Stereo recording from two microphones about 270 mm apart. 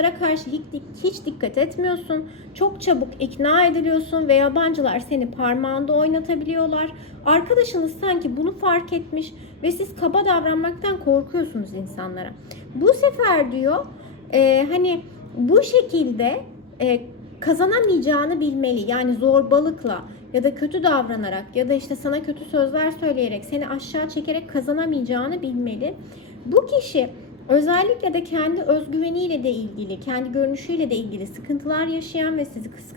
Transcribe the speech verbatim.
karşı hiç dikkat etmiyorsun. Çok çabuk ikna ediliyorsun ve yabancılar seni parmağında oynatabiliyorlar. Arkadaşınız sanki bunu fark etmiş ve siz kaba davranmaktan korkuyorsunuz insanlara. Bu sefer diyor e, hani bu şekilde e, kazanamayacağını bilmeli. Yani zorbalıkla ya da kötü davranarak ya da işte sana kötü sözler söyleyerek seni aşağı çekerek kazanamayacağını bilmeli. Bu kişi özellikle de kendi özgüveniyle de ilgili, kendi görünüşüyle de ilgili sıkıntılar yaşayan ve sizi kıskanıyor.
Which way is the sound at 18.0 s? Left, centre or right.
Centre.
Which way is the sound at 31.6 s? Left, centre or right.
Centre.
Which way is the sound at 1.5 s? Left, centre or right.
Centre.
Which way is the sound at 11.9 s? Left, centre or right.
Centre.